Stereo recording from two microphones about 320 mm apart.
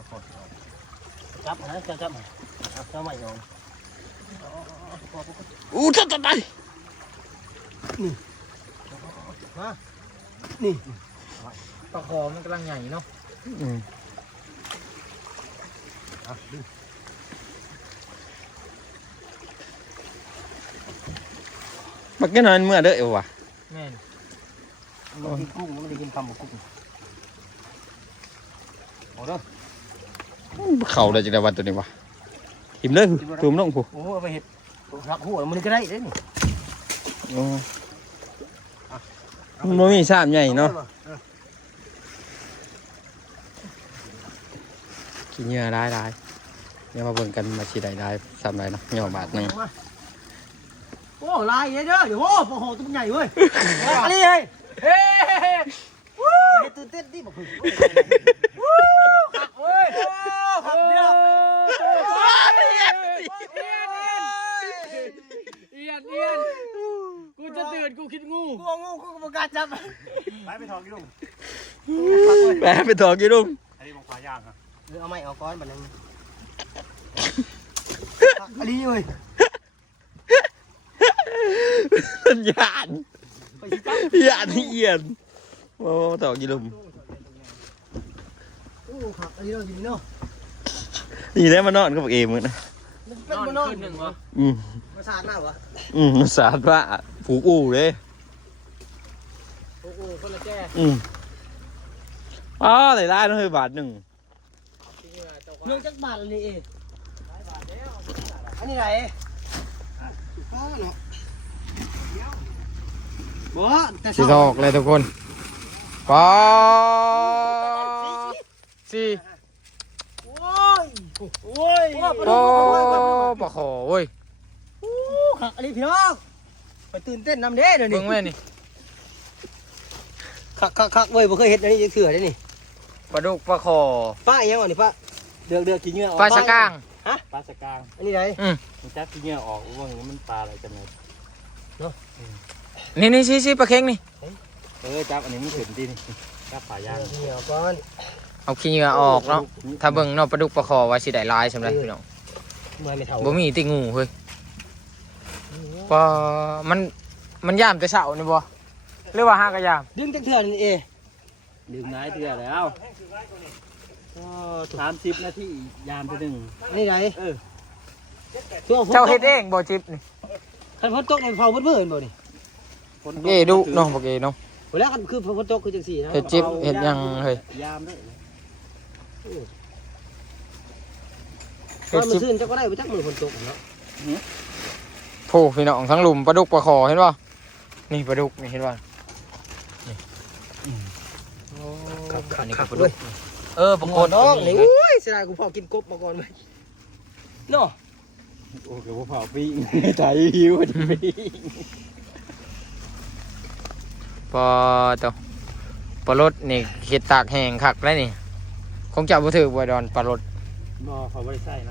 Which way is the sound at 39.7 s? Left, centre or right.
Centre.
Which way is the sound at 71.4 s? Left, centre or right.
Centre.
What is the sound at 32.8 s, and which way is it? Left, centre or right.
Speech, centre.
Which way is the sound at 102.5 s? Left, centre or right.
Centre.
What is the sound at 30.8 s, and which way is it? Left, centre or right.
Speech, centre.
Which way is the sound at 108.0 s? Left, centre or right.
Left.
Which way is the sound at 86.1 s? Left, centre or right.
Centre.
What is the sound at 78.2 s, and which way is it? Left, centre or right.
Speech, centre.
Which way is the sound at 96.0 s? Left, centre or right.
Centre.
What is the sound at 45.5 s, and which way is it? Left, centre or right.
Speech, centre.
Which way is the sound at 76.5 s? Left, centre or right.
Centre.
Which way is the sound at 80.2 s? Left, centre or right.
Centre.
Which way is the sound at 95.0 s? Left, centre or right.
Left.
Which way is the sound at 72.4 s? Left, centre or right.
Centre.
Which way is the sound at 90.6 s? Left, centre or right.
Centre.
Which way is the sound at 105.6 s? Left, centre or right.
Left.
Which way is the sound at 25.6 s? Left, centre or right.
Centre.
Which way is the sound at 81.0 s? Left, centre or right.
Centre.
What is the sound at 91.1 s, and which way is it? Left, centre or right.
Speech, centre.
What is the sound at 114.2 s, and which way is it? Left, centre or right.
Speech, centre.